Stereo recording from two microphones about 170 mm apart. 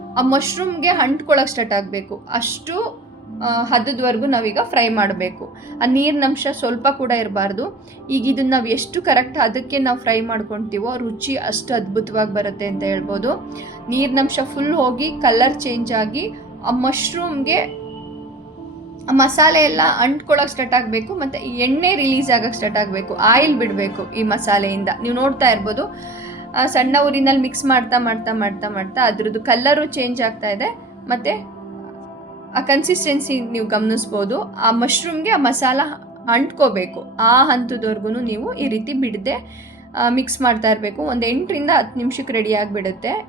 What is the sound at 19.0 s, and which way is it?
A woman's voice, 20° right (ahead or behind).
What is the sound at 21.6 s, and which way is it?
A woman's voice, 15° right (ahead or behind).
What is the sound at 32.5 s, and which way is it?
A woman's voice, 15° right (ahead or behind).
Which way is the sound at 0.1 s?
20° right (ahead or behind).